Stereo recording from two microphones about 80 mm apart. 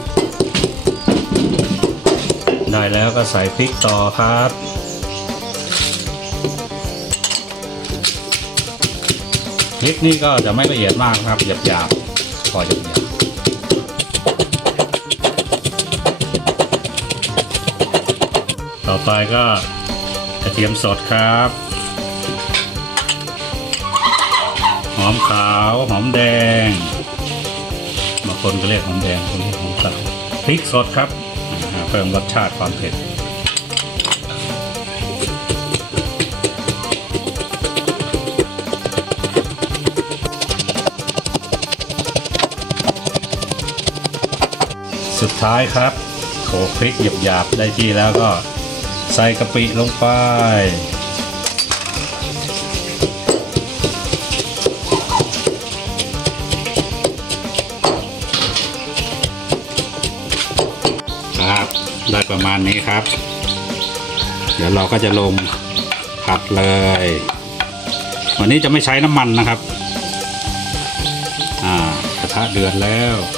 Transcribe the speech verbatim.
ได้แล้วก็ใส่พริกต่อครับพริกนี่ก็จะไม่ละเอียดมากครับหยาบๆพอหยาบๆต่อไปก็กระเทียมสดครับหอมขาวหอมแดงบางคนก็เรียกหอมแดงคนเรียกหอมขาวพริกสดครับเพิ่มรสชาติความเผ็ดสุดท้ายครับโขลกพริกหยาบๆได้ที่แล้วก็ใส่กะปิลงไปครับได้ประมาณนี้ครับเดี๋ยวเราก็จะลงผัดเลยวันนี้จะไม่ใช้น้ำมันนะครับอ่ากระทะเดือดแล้ว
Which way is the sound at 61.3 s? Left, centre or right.
Centre.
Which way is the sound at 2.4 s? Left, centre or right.
Left.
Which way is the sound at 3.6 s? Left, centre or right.
Left.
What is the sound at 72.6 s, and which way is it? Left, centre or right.
Speech, right.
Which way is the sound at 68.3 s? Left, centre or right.
Centre.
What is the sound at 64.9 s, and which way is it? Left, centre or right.
Speech, centre.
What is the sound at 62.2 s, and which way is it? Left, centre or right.
Speech, centre.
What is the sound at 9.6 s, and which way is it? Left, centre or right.
Music, left.